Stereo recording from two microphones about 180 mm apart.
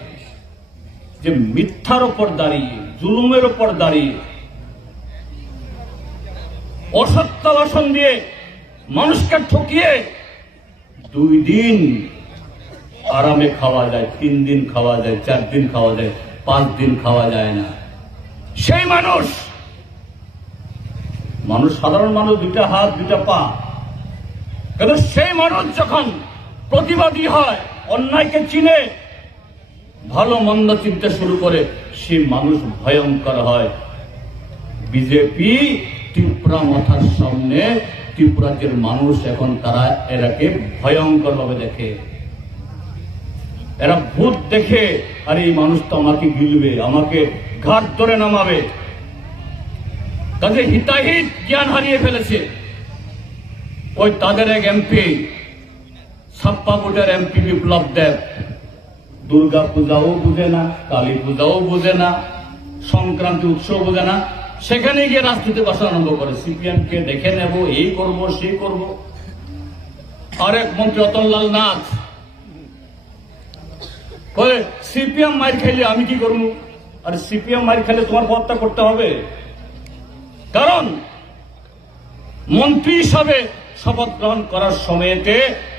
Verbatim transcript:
যে মিথ্যার উপর দাঁড়িয়ে, জুলুমের উপর দাঁড়িয়ে, অসত্য ভাষণ দিয়ে মানুষকে ঠকিয়ে দুই দিন আরামে খাওয়া যায়, তিন দিন খাওয়া যায়, চার দিন খাওয়া যায়, পাঁচ দিন খাওয়া যায় না। সেই মানুষ মানুষ সাধারণ মানুষ, দুইটা হাত দুইটা পা, কিন্তু সেই মানুষ যখন প্রতিবাদী হয়, অন্যায়কে চিনে ভালো মন্দ চিন্তা শুরু করে, সেই মানুষ ভয়ঙ্কর হয়। বিজেপি ত্রিপুরা মাথার সামনে, ত্রিপুরাজ্যের মানুষ এখন তারা এরাকে ভয়ঙ্কর ভাবে দেখে, এরা ভূত দেখে, আর এই মানুষ তো আমাকে গিলবে, আমাকে ঘাট ধরে নামাবে। তাদের হিতাহিত জ্ঞান হারিয়ে ফেলেছে। ওই তাদের এক এমপি, ছাপ্পাগুটের এমপি বিপ্লব দেব, দুর্গা পূজাও বুঝে না, কালী পূজাও বুঝে না, সংক্রান্তি উৎসব বুঝে না, সেখানে গিয়ে রাজনীতি কষা আরম্ভ করে। সিপিএম কে দেখে নেব, এই করব, সেই করব। আরেক মন্ত্রী অতনলাল নাথ বলে সিপিএম মার খেলে আমি কি করবো? আর সিপিএম মার খেলে তোমার পদত্যাগ করতে হবে, কারণ মন্ত্রী হিসাবে শপথ গ্রহণ করার সময়তে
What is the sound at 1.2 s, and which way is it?
A man's voice, centre (ahead or behind).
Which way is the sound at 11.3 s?
Centre (ahead or behind).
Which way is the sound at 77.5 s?
10° left (ahead or behind).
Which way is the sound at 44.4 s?
5° left (ahead or behind).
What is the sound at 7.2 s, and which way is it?
A man's voice, 5° left (ahead or behind).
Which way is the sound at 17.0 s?
Centre (ahead or behind).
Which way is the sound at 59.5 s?
10° left (ahead or behind).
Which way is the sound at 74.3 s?
Centre (ahead or behind).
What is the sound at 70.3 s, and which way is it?
A man's voice, 10° left (ahead or behind).